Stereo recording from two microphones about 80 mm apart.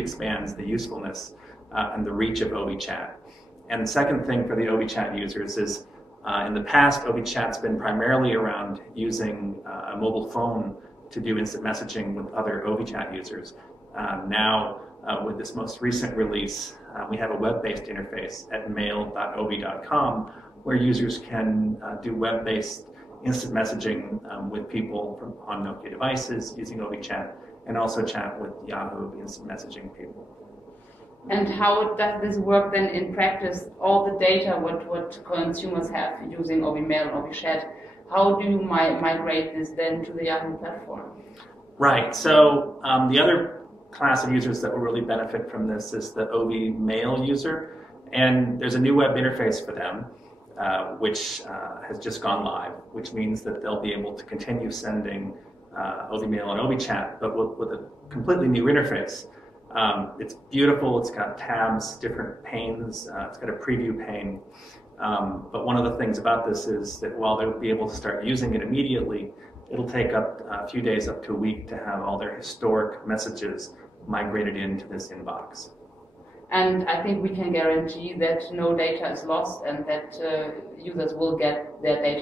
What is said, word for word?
expands the usefulness uh, and the reach of O V Chat. And the second thing for the O V Chat users is, uh, in the past, O V Chat's been primarily around using uh, a mobile phone to do instant messaging with other O V Chat users. Um, now, uh, with this most recent release, uh, we have a web-based interface at mail dot O V dot com where users can uh, do web-based instant messaging um, with people from, on Nokia devices using O V Chat, and also chat with Yahoo instant messaging people. And how does this work then in practice? All the data what, what consumers have using O V Mail and O V Chat, how do you mi migrate this then to the Yahoo platform? Right, so um, the other class of users that will really benefit from this is the O V Mail user, and there's a new web interface for them, uh, which uh, has just gone live, which means that they'll be able to continue sending uh, O V Mail and O V Chat, but with, with a completely new interface. Um, it's beautiful, it's got tabs, different panes, uh, it's got a preview pane. Um, but one of the things about this is that while they'll be able to start using it immediately, it'll take up a few days, up to a week, to have all their historic messages migrated into this inbox. And I think we can guarantee that no data is lost and that uh, users will get their data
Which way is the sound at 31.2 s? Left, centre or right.
Left.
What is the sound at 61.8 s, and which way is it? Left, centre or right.
Speech, centre.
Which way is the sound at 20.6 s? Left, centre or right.
Centre.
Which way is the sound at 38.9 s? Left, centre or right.
Centre.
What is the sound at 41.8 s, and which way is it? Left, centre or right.
A man's voice, centre.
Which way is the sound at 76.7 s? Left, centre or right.
Left.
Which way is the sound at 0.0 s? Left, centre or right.
Centre.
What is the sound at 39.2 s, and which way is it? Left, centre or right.
A woman's voice, left.